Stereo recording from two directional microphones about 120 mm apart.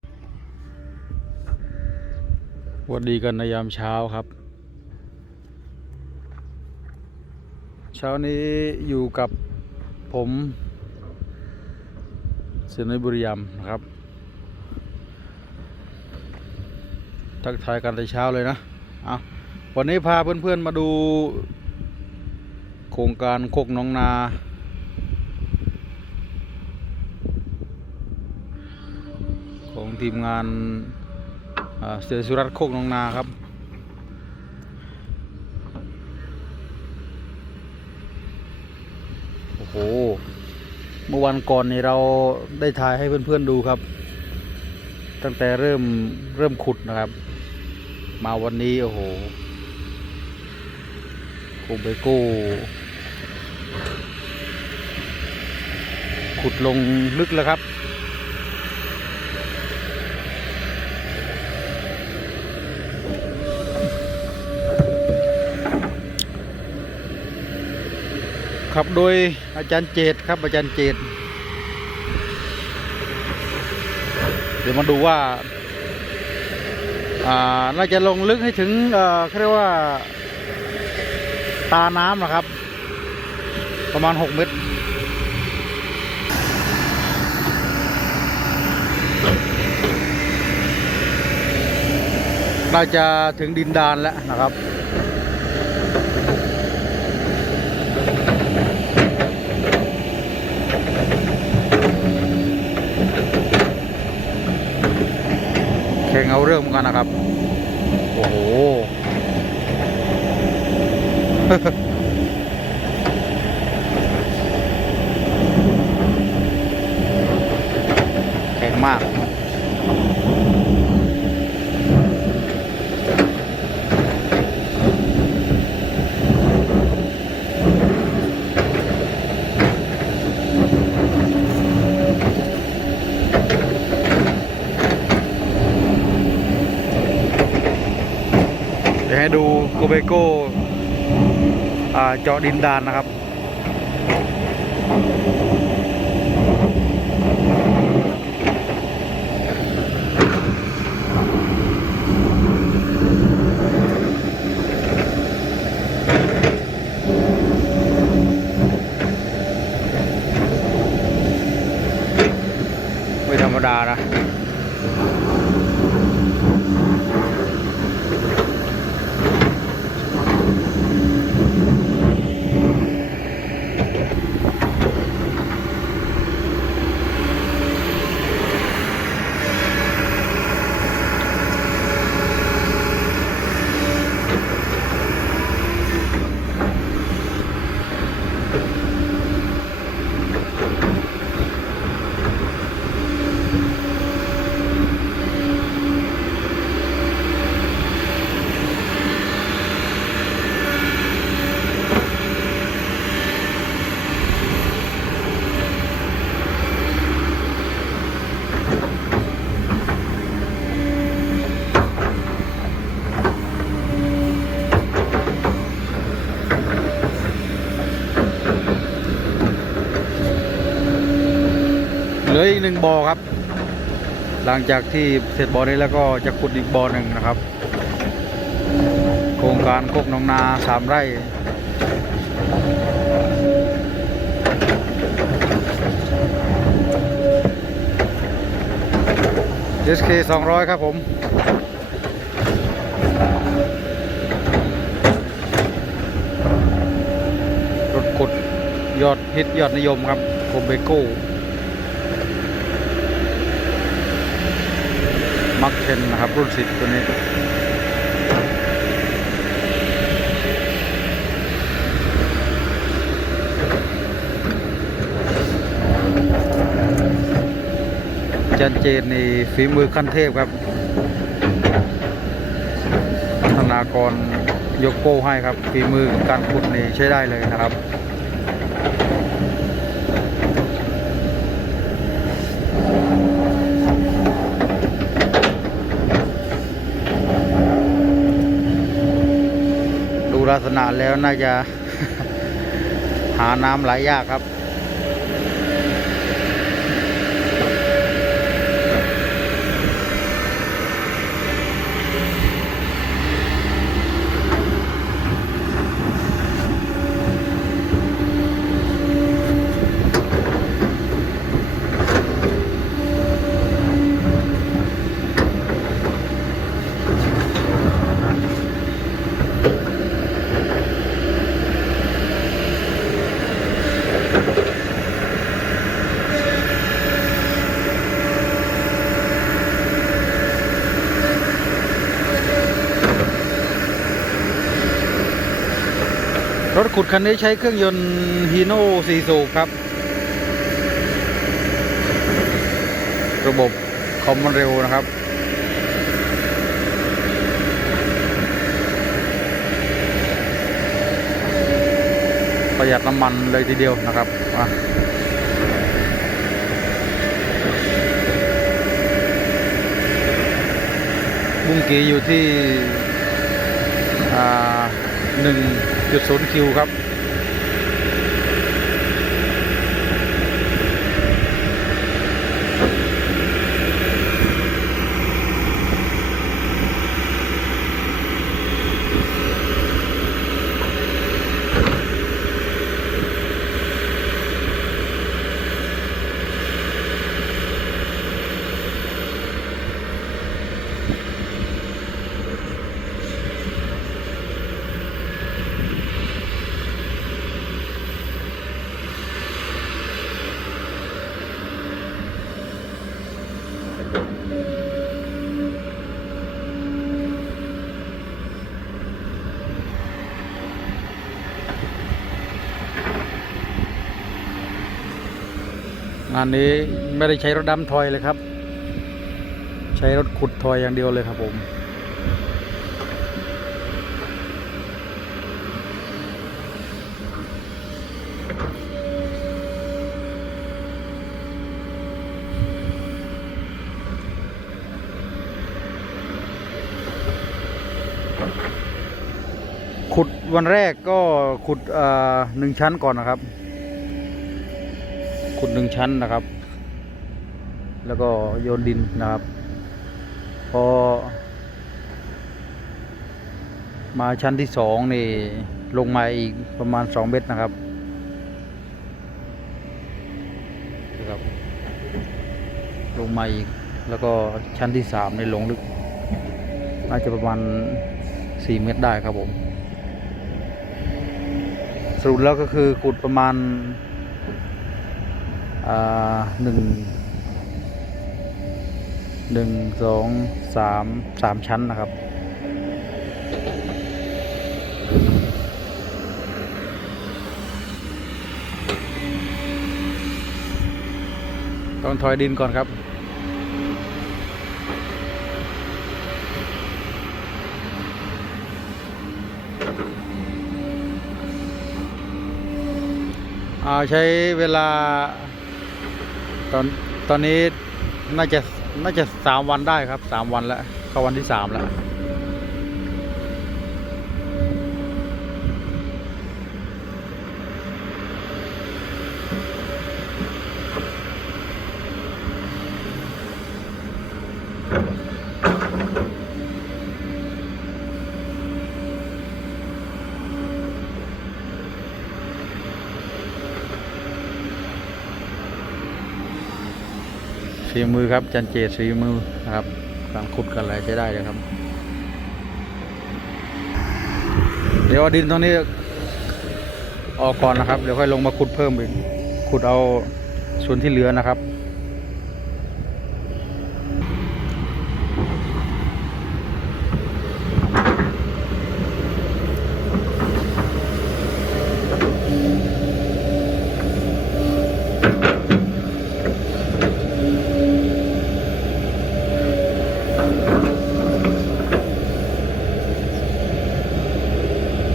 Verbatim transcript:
สวัสดีกันในยามเช้าครับเช้านี้อยู่กับผมเสนบุรีรัมย์นะครับทักทายกันแต่เช้าเลยนะเอาวันนี้พาเพื่อนๆมาดูโครงการโคกหนองนาของทีมงานเสียสุรัตน์โคกหนองนาครับโอ้โหเมื่อวันก่อนนี่เราได้ถ่ายให้เพื่อนๆดูครับตั้งแต่เริ่มเริ่มขุดนะครับมาวันนี้โอ้โหโคเบโก้ขุดลงลึกแล้วครับครับโดยอาจารย์เจตครับอาจารย์เจตเดี๋ยวมาดูว่าอ่าน่าจะลงลึกให้ถึงเอ่อเขาเรียกว่าตาน้ำนะครับประมาณหกเมตรน่าจะถึงดินดานแล้วนะครับแข่งเอาเรื่องกันนะครับโอ้โห แข็งมากให้ดูโกเบโก้เจาะดินดานนะครับไม่ธรรมดานะเหลืออีกหนึ่งบ่อครับหลังจากที่เสร็จบ่อนี้แล้วก็จะขุดอีกบ่อหนึ่งนะครับโครงการโคกหนองนาสามไร่เอส เค สองร้อยครับผมรถขุดยอดฮิตยอดนิยมครับโคเบโก้มักเทนนะครับรุ่นสิบตัวนี้อาจารย์เจตนี่ฝีมือขั้นเทพครับธนากรยกโป้ให้ครับฝีมือการขุดนี่ใช้ได้เลยนะครับลักษณะแล้วน่าจะหาน้ำไหลยากครับ รถขุดคันนี้ใช้เครื่องยนต์ฮีโน่สี่สูบครับระบบคอมมันเร็วนะครับประหยัดน้ำมันเลยทีเดียวนะครับบุ้งกีอยู่ที่หนึ่งจุดศูนย์คิวครับงานนี้ไม่ได้ใช้รถดำทอยเลยครับใช้รถขุดทอยอย่างเดียวเลยครับผมขุดวันแรกก็ขุดหนึ่งชั้นก่อนนะครับขุดหนึ่งชั้นนะครับแล้วก็โยนดินนะครับพอมาชั้นที่สองนี่ลงมาอีกประมาณสองเมตรนะครับนะครับลงมาอีกแล้วก็ชั้นที่สามในลงลึกน่าจะประมาณสี่เมตรได้ครับผมสรุปแล้วก็คือขุดประมาณหนึ่งหนึ่งสองสามสามชั้นนะครับต้องถอยดินก่อนครับใช้เวลาตอนตอนนี้น่าจะน่าจะสามวันได้ครับสามวันแล้วเข้าวันที่สามแล้วฝีมือครับจันเจตฝีมือนะครับการขุดกันอะไรใช้ได้เลยครับเดี๋ยวดินตรงนี้ออกก่อนนะครับเดี๋ยวค่อยลงมาขุดเพิ่มอีกขุดเอาส่วนที่เหลือนะครับ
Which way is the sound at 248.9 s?
5° right (ahead or behind).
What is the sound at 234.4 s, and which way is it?
Printer, 10° left (ahead or behind).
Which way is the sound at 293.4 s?
5° right (ahead or behind).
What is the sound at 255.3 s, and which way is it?
Speech, centre (ahead or behind).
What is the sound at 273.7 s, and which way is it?
Speech, 20° right (ahead or behind).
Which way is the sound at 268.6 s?
15° right (ahead or behind).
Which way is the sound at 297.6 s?
Centre (ahead or behind).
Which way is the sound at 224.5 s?
15° right (ahead or behind).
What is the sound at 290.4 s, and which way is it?
Speech, 10° right (ahead or behind).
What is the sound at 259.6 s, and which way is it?
Vehicle, 5° left (ahead or behind).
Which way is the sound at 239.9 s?
10° right (ahead or behind).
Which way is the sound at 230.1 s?
20° right (ahead or behind).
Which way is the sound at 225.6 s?
Centre (ahead or behind).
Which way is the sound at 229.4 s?
5° right (ahead or behind).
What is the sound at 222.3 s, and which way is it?
Speech, 20° right (ahead or behind).